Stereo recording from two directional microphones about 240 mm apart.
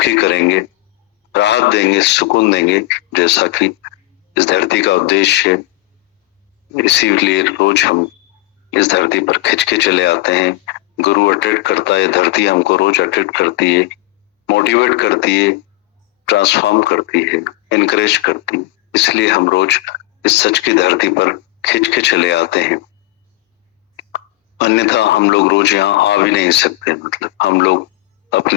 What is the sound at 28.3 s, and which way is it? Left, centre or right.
Music, left.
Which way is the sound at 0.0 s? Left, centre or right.
Left.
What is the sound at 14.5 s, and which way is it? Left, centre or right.
Speech, left.